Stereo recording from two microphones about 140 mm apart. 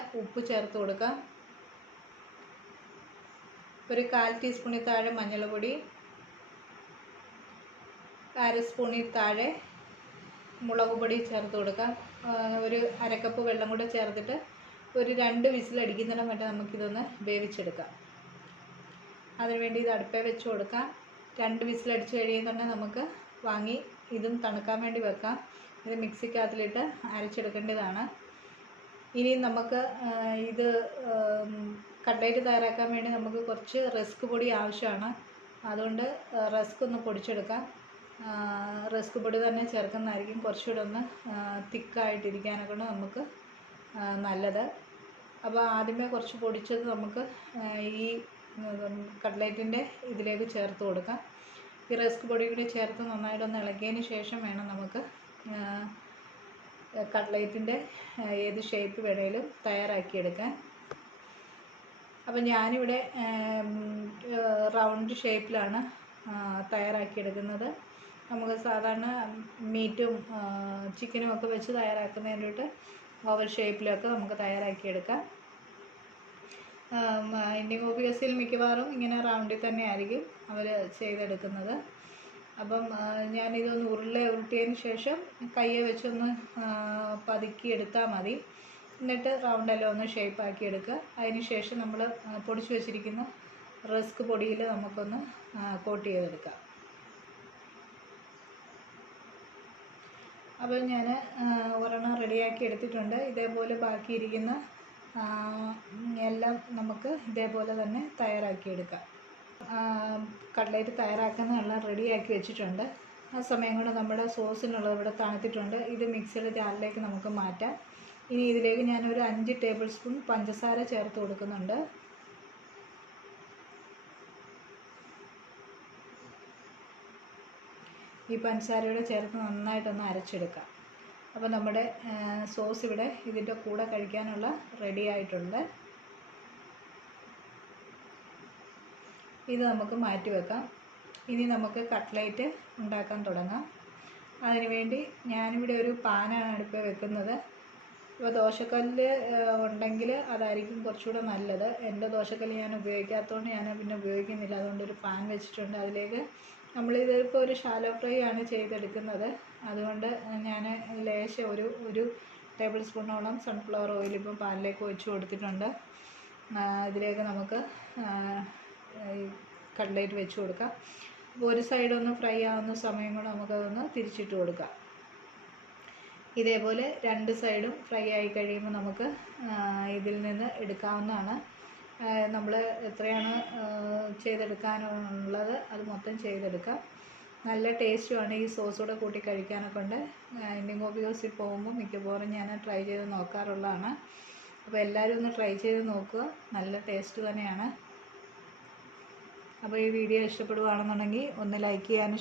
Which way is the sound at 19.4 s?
40° right (ahead or behind).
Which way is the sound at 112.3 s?
60° right (ahead or behind).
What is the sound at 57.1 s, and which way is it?
A woman's voice, 40° right (ahead or behind).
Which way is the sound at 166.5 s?
60° right (ahead or behind).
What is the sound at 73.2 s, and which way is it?
A man's voice, 55° right (ahead or behind).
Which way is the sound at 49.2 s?
45° right (ahead or behind).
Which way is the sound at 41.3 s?
55° right (ahead or behind).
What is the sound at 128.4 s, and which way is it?
Speech, 55° right (ahead or behind).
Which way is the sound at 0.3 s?
40° right (ahead or behind).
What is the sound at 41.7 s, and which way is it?
A woman's voice, 45° right (ahead or behind).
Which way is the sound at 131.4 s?
55° right (ahead or behind).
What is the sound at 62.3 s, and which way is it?
A woman's voice, 40° right (ahead or behind).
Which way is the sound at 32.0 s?
40° right (ahead or behind).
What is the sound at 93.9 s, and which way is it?
A woman's voice, 55° right (ahead or behind).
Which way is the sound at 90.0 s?
55° right (ahead or behind).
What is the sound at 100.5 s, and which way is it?
A woman's voice, 60° right (ahead or behind).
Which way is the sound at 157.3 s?
55° right (ahead or behind).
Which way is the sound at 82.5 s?
60° right (ahead or behind).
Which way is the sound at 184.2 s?
65° right (ahead or behind).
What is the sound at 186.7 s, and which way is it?
Speech, 70° right (ahead or behind).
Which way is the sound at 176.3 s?
60° right (ahead or behind).